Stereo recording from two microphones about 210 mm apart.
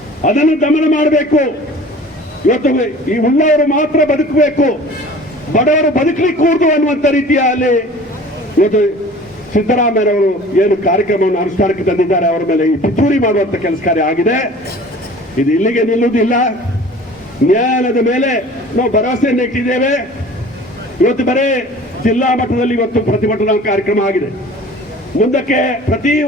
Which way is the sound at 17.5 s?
35° left (ahead or behind).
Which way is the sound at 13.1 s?
35° left (ahead or behind).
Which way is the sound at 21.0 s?
40° left (ahead or behind).